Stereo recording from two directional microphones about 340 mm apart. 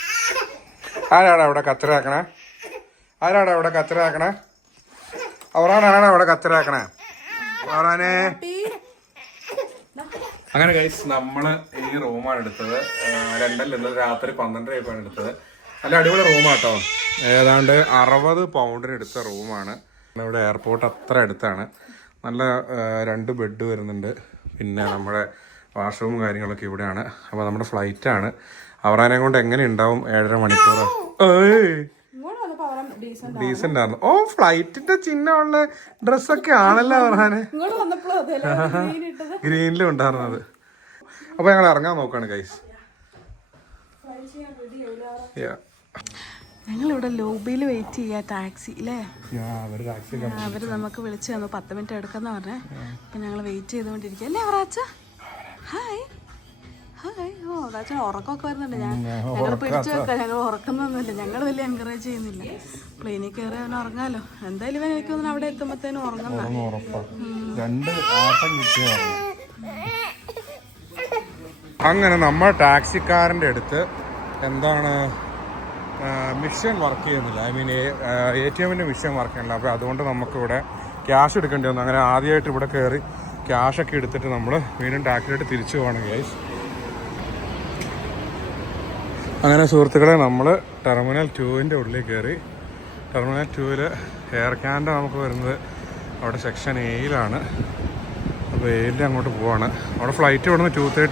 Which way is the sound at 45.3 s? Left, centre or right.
Centre.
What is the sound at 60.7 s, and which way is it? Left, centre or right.
A man's voice, centre.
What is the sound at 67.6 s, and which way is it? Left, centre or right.
A man's voice, centre.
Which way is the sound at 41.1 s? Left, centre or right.
Centre.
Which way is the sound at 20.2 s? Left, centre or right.
Centre.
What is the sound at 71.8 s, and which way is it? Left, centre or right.
Speech, centre.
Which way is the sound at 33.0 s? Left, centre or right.
Centre.